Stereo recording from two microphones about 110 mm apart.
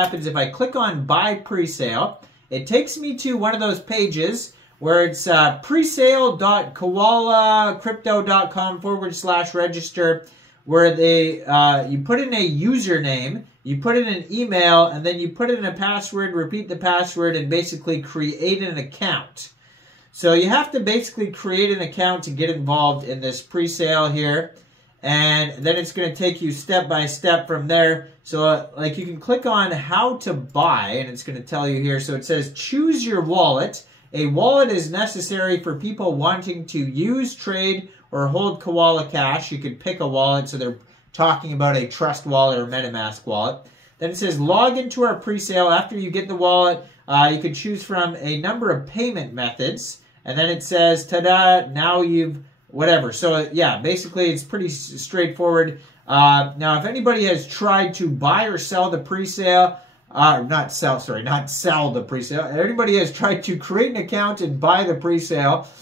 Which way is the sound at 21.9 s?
30° right (ahead or behind).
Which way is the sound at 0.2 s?
30° right (ahead or behind).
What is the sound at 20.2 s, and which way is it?
Speech, 25° right (ahead or behind).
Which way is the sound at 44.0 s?
25° right (ahead or behind).